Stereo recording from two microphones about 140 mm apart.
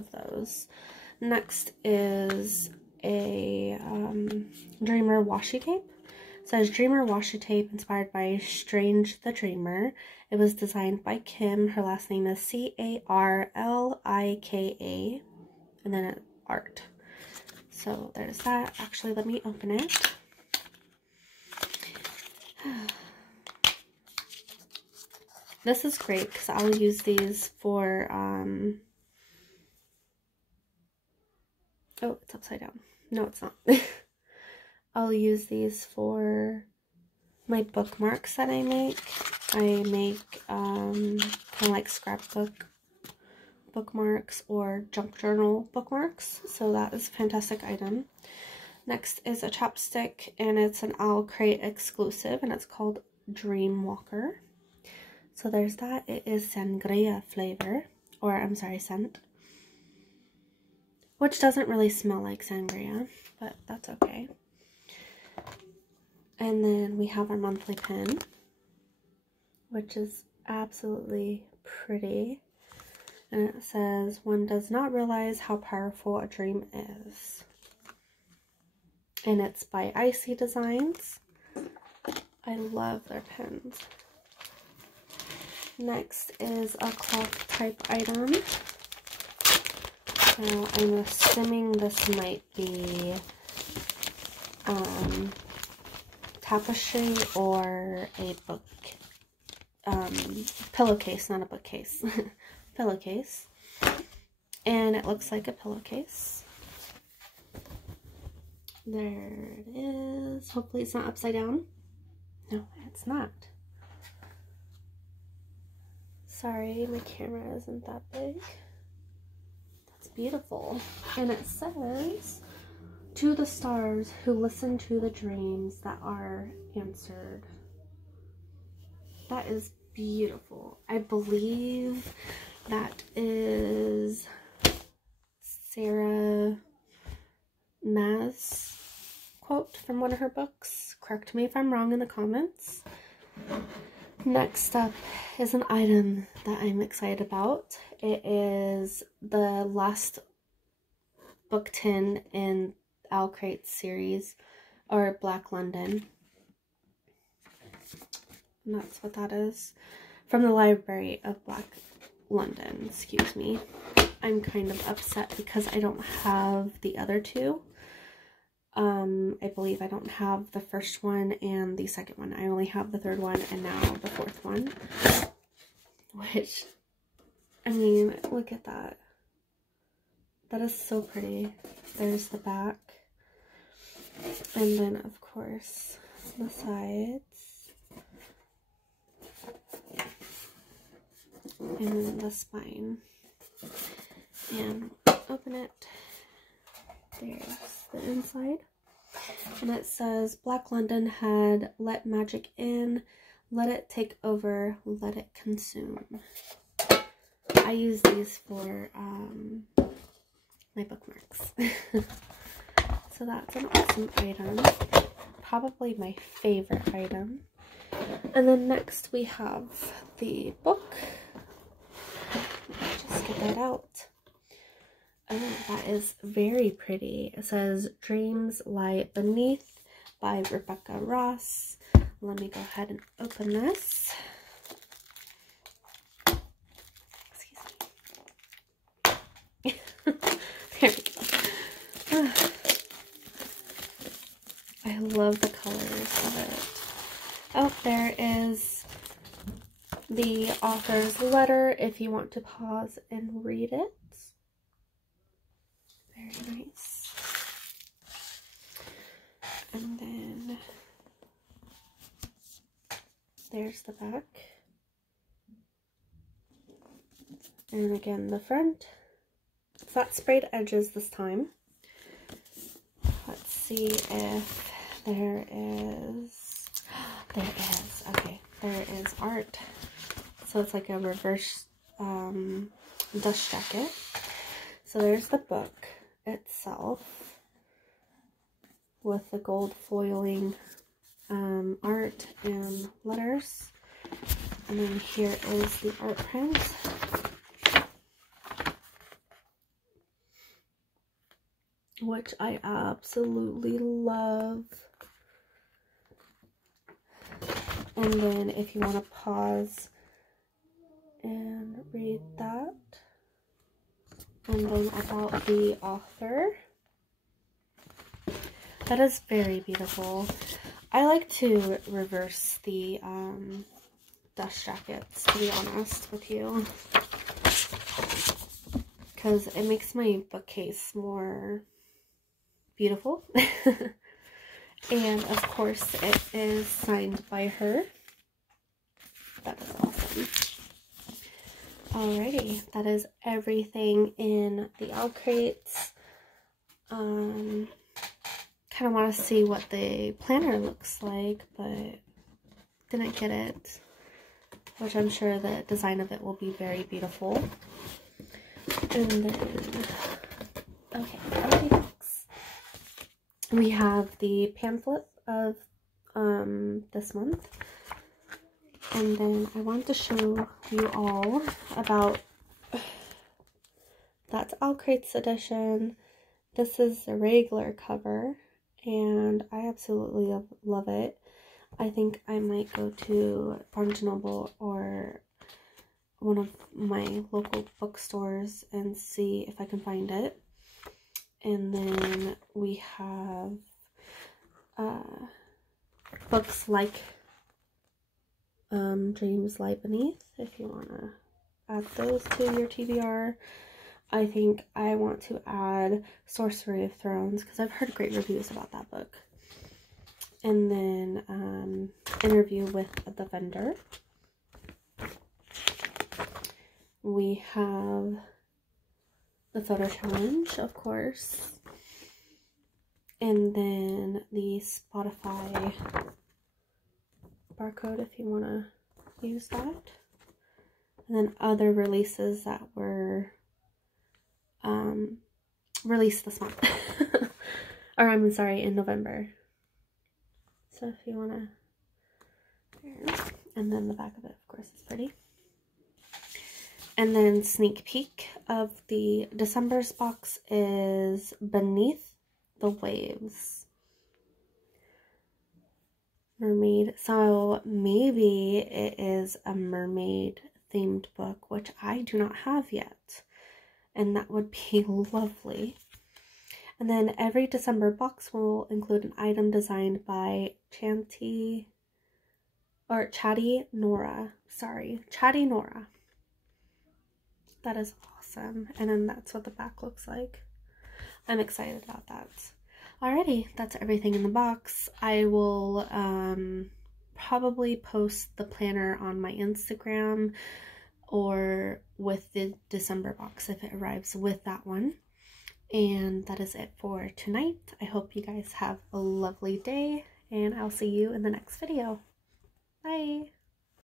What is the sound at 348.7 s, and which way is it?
Speech, 20° right (ahead or behind).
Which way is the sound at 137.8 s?
15° right (ahead or behind).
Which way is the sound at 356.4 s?
5° right (ahead or behind).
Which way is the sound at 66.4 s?
25° right (ahead or behind).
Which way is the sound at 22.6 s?
20° right (ahead or behind).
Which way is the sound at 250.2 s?
5° right (ahead or behind).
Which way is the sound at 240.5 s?
10° right (ahead or behind).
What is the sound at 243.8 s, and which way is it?
Crumpling, 5° right (ahead or behind).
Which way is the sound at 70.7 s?
25° right (ahead or behind).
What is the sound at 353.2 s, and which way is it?
Speech, 10° right (ahead or behind).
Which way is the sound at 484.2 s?
25° right (ahead or behind).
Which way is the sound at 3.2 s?
5° left (ahead or behind).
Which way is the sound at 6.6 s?
15° right (ahead or behind).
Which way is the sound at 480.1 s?
35° right (ahead or behind).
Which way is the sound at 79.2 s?
25° right (ahead or behind).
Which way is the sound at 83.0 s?
20° right (ahead or behind).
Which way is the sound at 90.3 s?
5° left (ahead or behind).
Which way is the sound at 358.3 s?
15° right (ahead or behind).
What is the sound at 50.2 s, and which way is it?
Speech, 25° right (ahead or behind).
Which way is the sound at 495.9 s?
25° right (ahead or behind).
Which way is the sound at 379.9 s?
25° right (ahead or behind).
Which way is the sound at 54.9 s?
20° right (ahead or behind).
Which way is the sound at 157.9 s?
10° right (ahead or behind).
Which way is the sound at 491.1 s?
10° right (ahead or behind).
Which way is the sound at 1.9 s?
30° right (ahead or behind).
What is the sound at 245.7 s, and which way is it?
Speech, 5° left (ahead or behind).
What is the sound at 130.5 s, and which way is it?
Speech, 25° right (ahead or behind).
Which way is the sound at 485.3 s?
10° right (ahead or behind).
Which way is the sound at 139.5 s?
20° right (ahead or behind).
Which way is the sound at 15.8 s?
20° right (ahead or behind).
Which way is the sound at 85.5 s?
15° right (ahead or behind).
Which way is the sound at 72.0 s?
25° right (ahead or behind).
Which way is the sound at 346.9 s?
25° right (ahead or behind).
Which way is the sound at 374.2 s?
Centre (ahead or behind).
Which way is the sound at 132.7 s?
15° right (ahead or behind).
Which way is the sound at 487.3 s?
20° right (ahead or behind).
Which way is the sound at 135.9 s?
15° right (ahead or behind).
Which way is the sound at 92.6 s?
45° left (ahead or behind).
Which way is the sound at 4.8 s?
30° right (ahead or behind).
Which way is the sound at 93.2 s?
45° left (ahead or behind).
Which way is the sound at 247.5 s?
15° right (ahead or behind).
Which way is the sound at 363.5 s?
15° right (ahead or behind).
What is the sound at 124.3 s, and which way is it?
Speech, 15° right (ahead or behind).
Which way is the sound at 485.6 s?
30° right (ahead or behind).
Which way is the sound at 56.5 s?
15° right (ahead or behind).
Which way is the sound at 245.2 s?
15° right (ahead or behind).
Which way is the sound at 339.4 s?
20° right (ahead or behind).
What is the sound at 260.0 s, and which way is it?
Dog, 25° right (ahead or behind).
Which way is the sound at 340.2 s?
10° left (ahead or behind).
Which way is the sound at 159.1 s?
25° right (ahead or behind).